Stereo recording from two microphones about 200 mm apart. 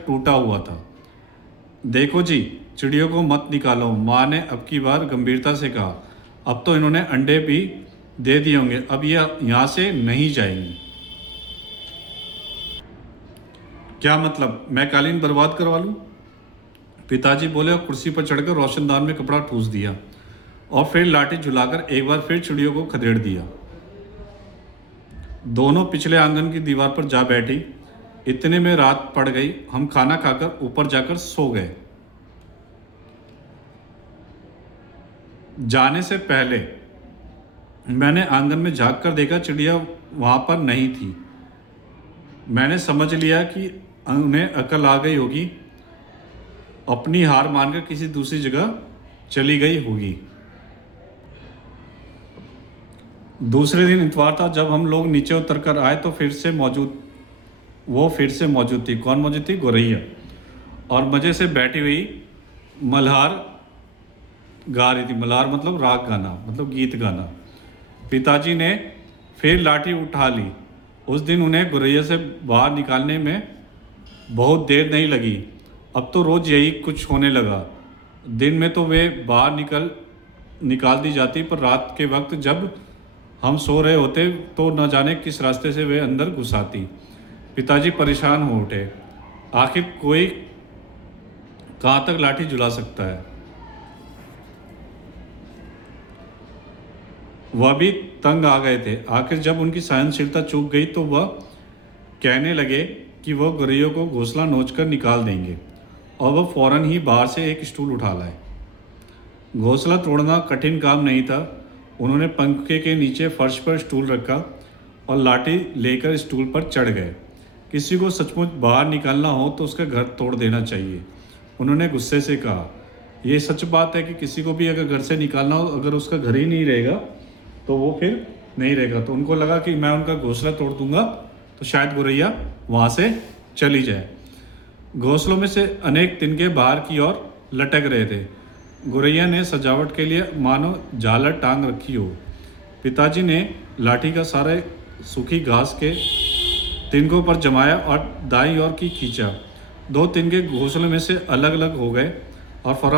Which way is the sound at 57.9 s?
55° right (ahead or behind).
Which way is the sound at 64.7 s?
60° right (ahead or behind).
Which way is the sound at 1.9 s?
60° right (ahead or behind).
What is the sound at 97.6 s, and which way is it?
A man's voice, 60° right (ahead or behind).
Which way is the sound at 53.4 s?
55° right (ahead or behind).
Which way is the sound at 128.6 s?
55° right (ahead or behind).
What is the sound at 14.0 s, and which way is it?
A man's voice, 60° right (ahead or behind).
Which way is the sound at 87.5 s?
55° right (ahead or behind).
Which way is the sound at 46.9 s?
60° right (ahead or behind).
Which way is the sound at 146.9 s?
60° right (ahead or behind).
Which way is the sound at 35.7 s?
55° right (ahead or behind).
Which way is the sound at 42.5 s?
60° right (ahead or behind).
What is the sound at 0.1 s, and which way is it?
A man's voice, 60° right (ahead or behind).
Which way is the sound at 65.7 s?
55° right (ahead or behind).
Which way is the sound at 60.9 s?
55° right (ahead or behind).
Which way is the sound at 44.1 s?
60° right (ahead or behind).